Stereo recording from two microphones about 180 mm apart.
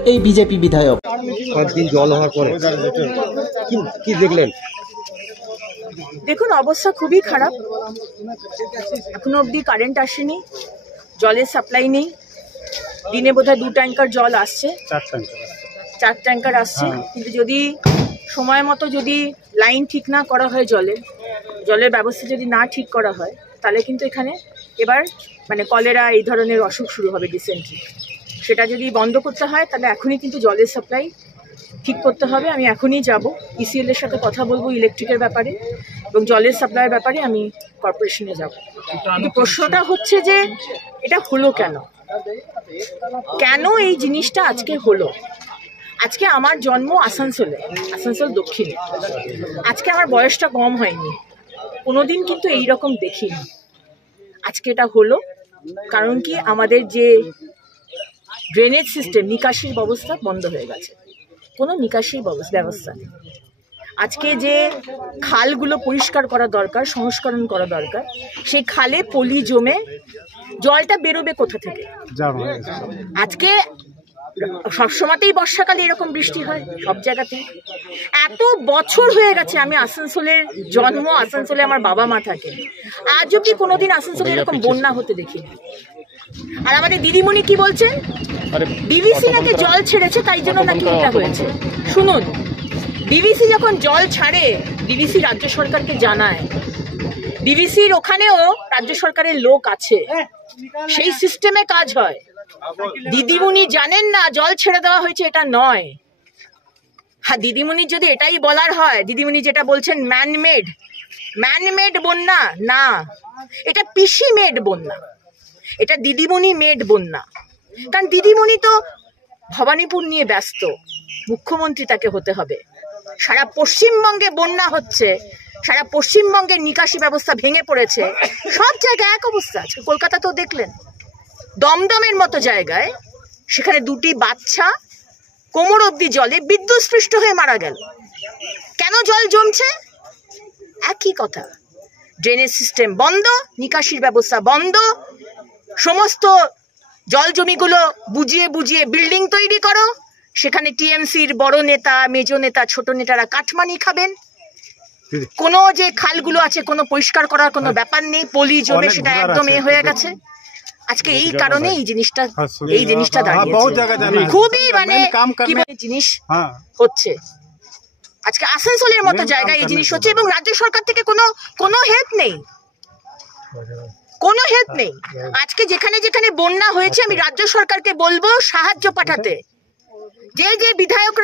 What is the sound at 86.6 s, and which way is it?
A woman's voice, 20° right (ahead or behind).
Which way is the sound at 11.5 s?
30° right (ahead or behind).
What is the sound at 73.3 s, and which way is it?
A woman's voice, 20° right (ahead or behind).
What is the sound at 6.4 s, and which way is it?
Speech, 30° right (ahead or behind).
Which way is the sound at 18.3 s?
25° right (ahead or behind).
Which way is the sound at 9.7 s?
25° right (ahead or behind).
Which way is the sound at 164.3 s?
20° right (ahead or behind).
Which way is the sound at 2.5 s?
35° left (ahead or behind).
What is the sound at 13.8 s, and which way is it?
Speech, 25° right (ahead or behind).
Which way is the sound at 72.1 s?
20° left (ahead or behind).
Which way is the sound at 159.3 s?
15° right (ahead or behind).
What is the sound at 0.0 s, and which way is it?
Speech, 35° left (ahead or behind).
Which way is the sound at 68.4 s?
20° right (ahead or behind).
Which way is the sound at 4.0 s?
40° right (ahead or behind).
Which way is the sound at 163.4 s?
25° left (ahead or behind).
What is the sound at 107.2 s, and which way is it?
Speech, 20° right (ahead or behind).